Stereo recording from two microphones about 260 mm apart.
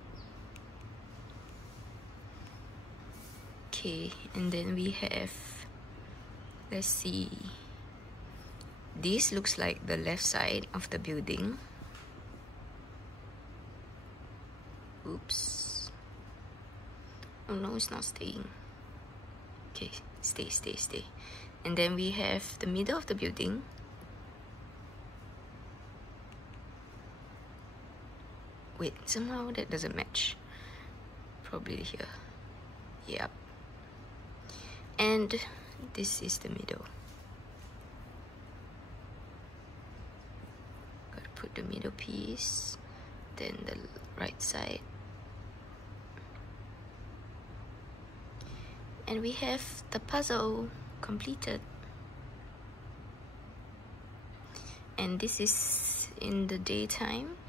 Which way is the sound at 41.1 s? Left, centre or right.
Centre.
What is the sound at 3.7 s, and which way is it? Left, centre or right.
Speech, centre.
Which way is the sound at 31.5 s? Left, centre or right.
Centre.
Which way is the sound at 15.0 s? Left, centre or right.
Centre.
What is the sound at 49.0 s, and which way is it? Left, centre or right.
A woman's voice, centre.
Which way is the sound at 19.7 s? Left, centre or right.
Centre.